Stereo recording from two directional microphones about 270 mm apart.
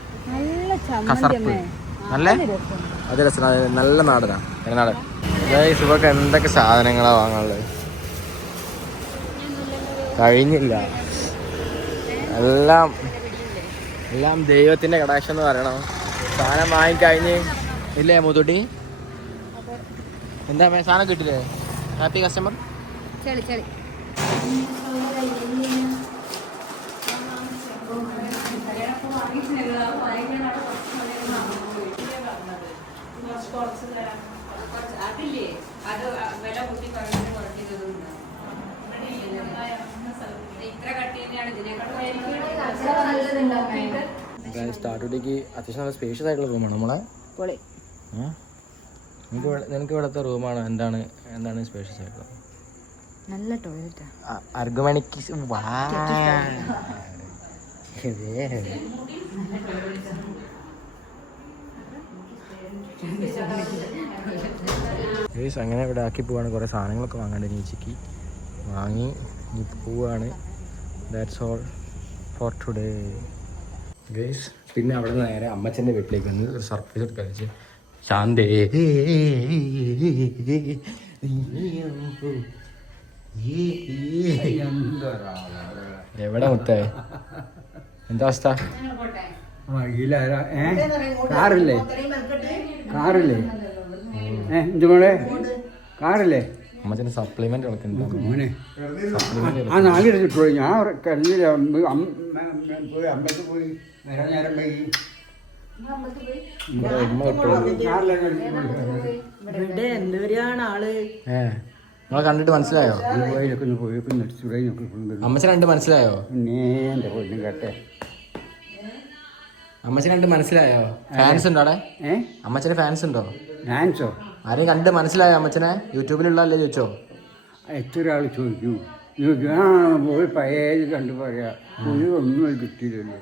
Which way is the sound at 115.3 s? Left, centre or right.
Right.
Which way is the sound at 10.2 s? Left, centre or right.
Centre.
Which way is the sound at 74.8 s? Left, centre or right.
Centre.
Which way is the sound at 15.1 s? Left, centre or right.
Centre.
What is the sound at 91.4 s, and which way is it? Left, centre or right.
A man's voice, centre.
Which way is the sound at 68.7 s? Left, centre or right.
Centre.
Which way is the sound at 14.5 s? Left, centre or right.
Right.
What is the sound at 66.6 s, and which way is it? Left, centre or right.
A man's voice, centre.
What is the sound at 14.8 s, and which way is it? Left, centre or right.
Speech, centre.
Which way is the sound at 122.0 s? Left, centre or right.
Centre.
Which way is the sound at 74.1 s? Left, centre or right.
Centre.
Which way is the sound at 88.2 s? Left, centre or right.
Centre.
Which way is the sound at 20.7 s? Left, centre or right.
Right.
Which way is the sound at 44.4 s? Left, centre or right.
Centre.